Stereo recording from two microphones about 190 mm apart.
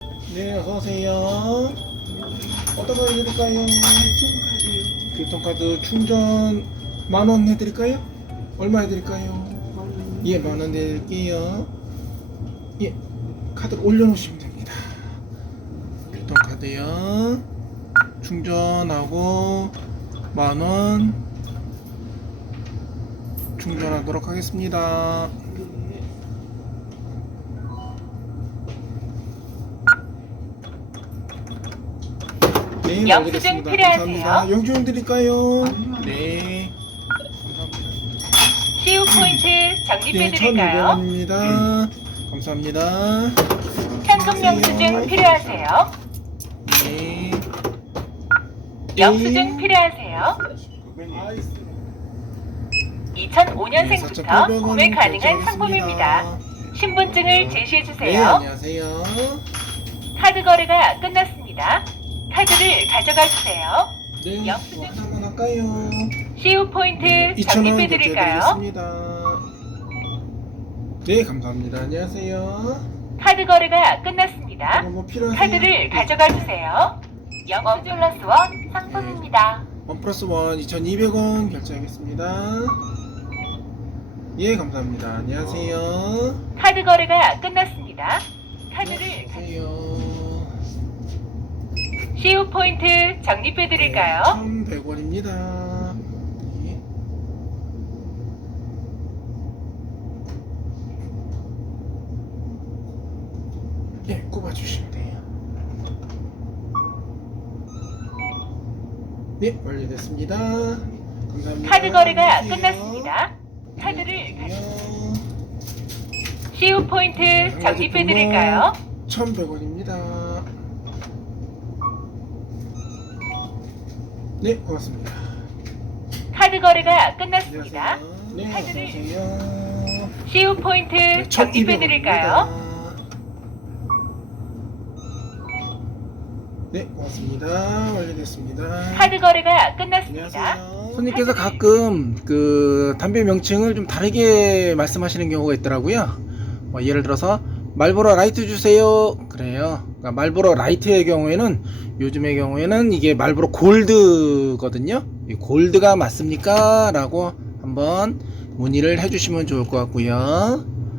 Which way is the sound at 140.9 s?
10° right (ahead or behind).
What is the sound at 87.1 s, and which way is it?
A woman's voice, 25° right (ahead or behind).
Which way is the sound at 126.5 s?
25° right (ahead or behind).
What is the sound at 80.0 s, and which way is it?
Speech, 60° right (ahead or behind).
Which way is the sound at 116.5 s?
25° right (ahead or behind).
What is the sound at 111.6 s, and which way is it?
A woman's voice, 25° right (ahead or behind).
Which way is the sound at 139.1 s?
25° right (ahead or behind).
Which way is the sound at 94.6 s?
60° right (ahead or behind).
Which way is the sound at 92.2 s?
25° right (ahead or behind).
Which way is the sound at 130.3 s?
25° right (ahead or behind).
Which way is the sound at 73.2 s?
25° right (ahead or behind).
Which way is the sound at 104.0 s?
65° right (ahead or behind).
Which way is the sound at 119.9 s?
60° right (ahead or behind).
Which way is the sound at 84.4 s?
65° right (ahead or behind).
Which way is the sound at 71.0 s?
65° right (ahead or behind).